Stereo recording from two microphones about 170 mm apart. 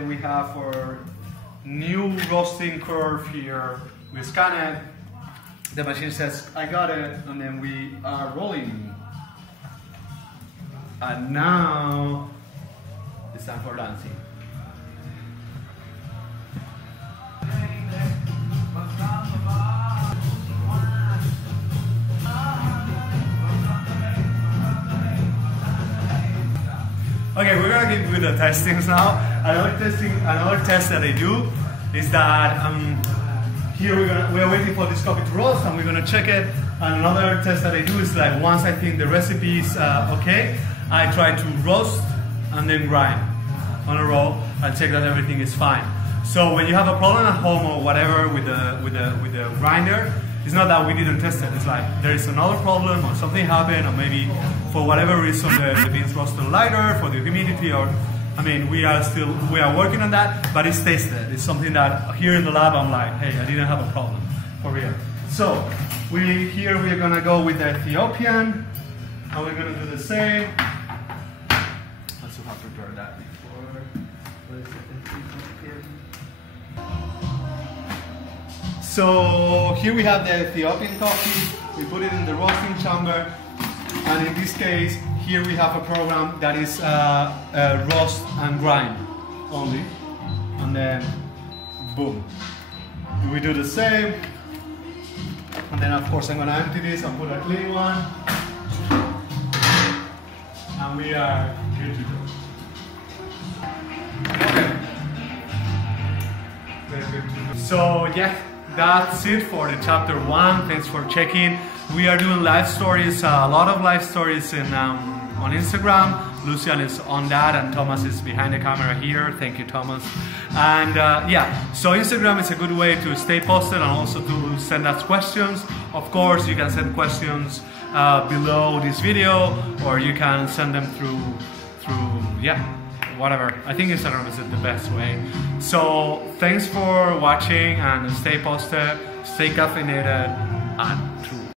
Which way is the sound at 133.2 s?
30° left (ahead or behind).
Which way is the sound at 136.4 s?
25° left (ahead or behind).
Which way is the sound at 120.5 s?
25° left (ahead or behind).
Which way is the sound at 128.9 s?
30° left (ahead or behind).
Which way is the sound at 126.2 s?
15° left (ahead or behind).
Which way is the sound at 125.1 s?
30° left (ahead or behind).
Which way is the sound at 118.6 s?
25° left (ahead or behind).